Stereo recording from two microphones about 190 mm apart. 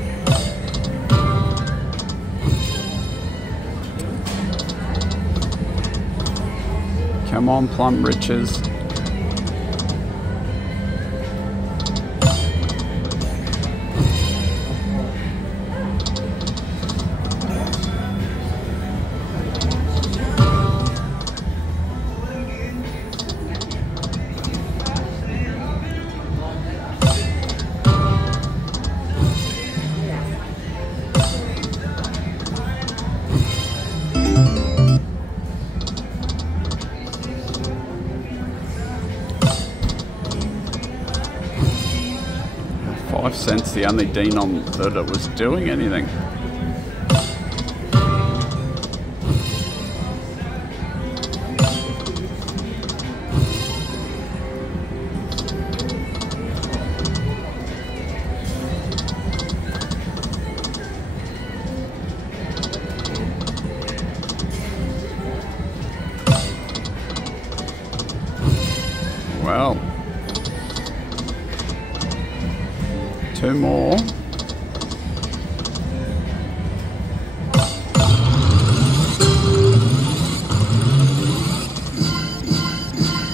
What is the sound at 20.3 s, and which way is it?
Music, 15° left (ahead or behind).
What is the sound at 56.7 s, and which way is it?
Music, 15° left (ahead or behind).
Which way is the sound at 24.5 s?
15° left (ahead or behind).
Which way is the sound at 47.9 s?
10° left (ahead or behind).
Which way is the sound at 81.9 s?
15° left (ahead or behind).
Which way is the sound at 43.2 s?
Centre (ahead or behind).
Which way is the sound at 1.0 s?
10° left (ahead or behind).